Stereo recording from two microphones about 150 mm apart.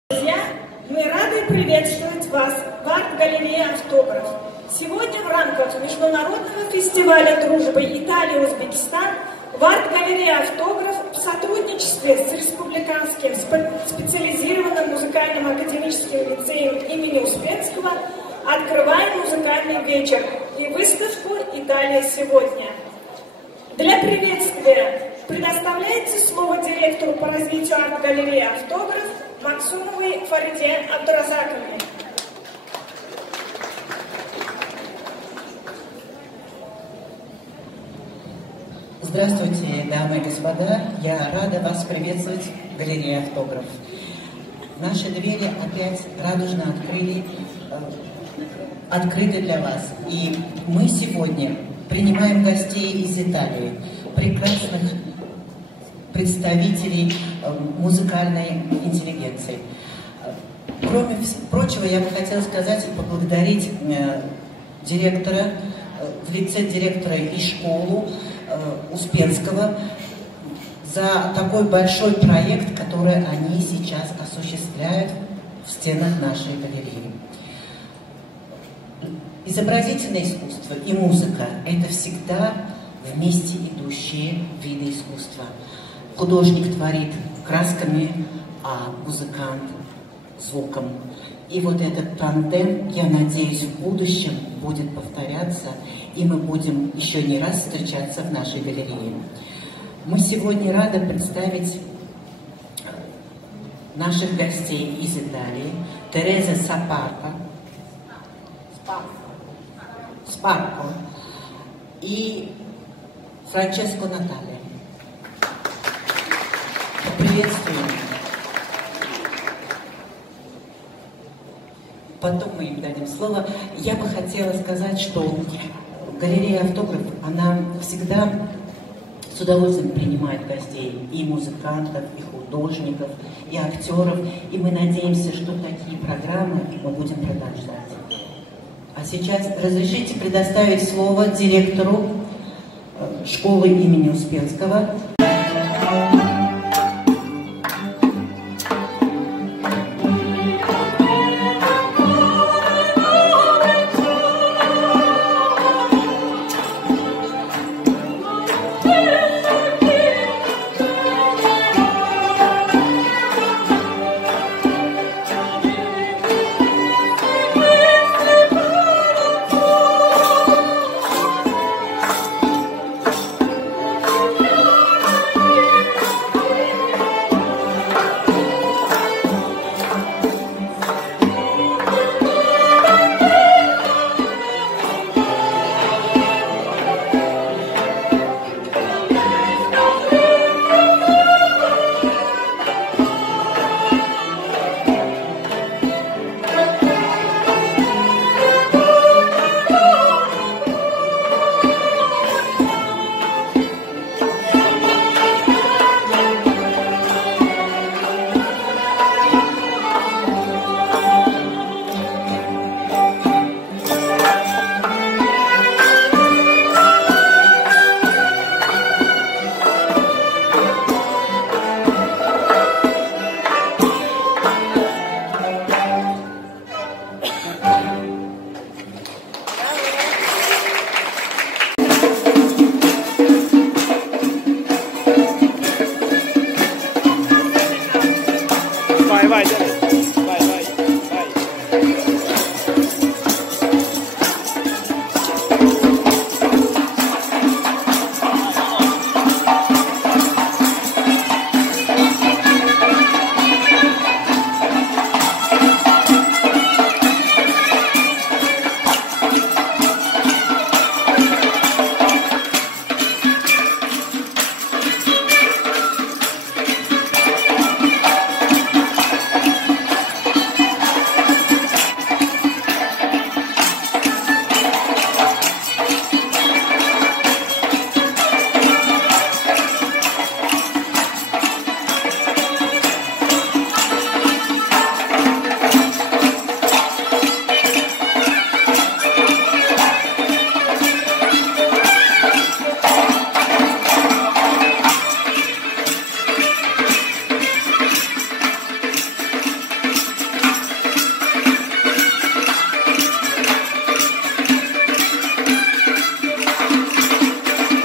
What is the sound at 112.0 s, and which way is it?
A woman's voice, 35° left (ahead or behind).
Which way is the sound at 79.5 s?
30° left (ahead or behind).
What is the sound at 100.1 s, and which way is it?
A woman's voice, 35° left (ahead or behind).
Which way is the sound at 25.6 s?
30° left (ahead or behind).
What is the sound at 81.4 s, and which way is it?
A man's voice, 30° left (ahead or behind).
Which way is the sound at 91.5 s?
35° left (ahead or behind).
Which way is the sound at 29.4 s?
30° left (ahead or behind).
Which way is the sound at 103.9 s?
35° left (ahead or behind).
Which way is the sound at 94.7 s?
30° left (ahead or behind).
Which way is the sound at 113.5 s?
35° left (ahead or behind).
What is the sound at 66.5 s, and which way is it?
A man's voice, 30° left (ahead or behind).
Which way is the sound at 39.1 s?
30° left (ahead or behind).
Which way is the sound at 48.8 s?
30° left (ahead or behind).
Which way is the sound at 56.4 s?
30° left (ahead or behind).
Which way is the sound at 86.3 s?
35° left (ahead or behind).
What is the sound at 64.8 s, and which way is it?
A man's voice, 30° left (ahead or behind).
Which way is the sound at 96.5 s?
35° left (ahead or behind).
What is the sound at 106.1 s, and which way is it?
A woman's voice, 35° left (ahead or behind).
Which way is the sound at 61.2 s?
30° left (ahead or behind).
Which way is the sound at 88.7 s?
35° left (ahead or behind).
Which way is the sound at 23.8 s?
35° left (ahead or behind).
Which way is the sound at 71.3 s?
30° left (ahead or behind).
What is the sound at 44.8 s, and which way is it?
A man's voice, 30° left (ahead or behind).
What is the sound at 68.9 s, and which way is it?
A man's voice, 30° left (ahead or behind).